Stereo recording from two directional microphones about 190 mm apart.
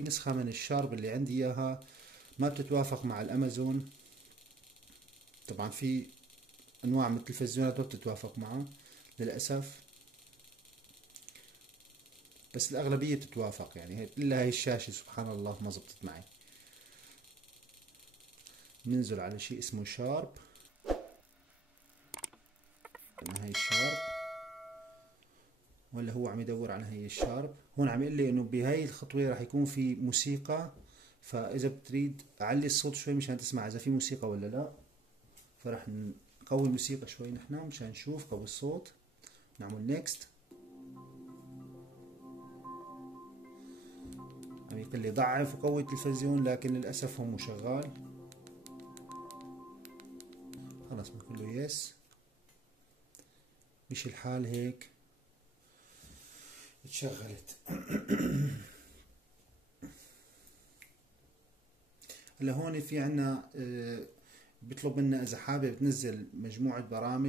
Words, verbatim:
نسخة من الشارب اللي عندي اياها ما بتتوافق مع الامازون. طبعا في انواع من التلفزيونات ما بتتوافق معه للاسف، بس الاغلبية بتتوافق يعني. الا هاي الشاشة سبحان الله ما زبطت معي. ننزل على شيء اسمه شارب. هاي الشارب ولا هو عم يدور على هاي الشارب. هون عم يقول لي انه بهاي الخطوة راح يكون في موسيقى، فاذا بتريد اعلي الصوت شوي مشان تسمع اذا في موسيقى ولا لا. فراح نقوي الموسيقى شوي نحن مشان نشوف قوي الصوت. نعمل نيكست. عم يقول لي ضعف وقوي التلفزيون، لكن للاسف هو مو شغال. خلص بنقول له يس. مش الحال هيك اتشغلت. هلا هون في عنا بيطلب منا اذا حابب تنزل مجموعة برامج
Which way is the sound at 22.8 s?
5° right (ahead or behind).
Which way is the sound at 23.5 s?
Centre (ahead or behind).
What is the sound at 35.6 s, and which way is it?
Speech, 55° right (ahead or behind).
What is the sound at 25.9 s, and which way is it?
Speech, 50° right (ahead or behind).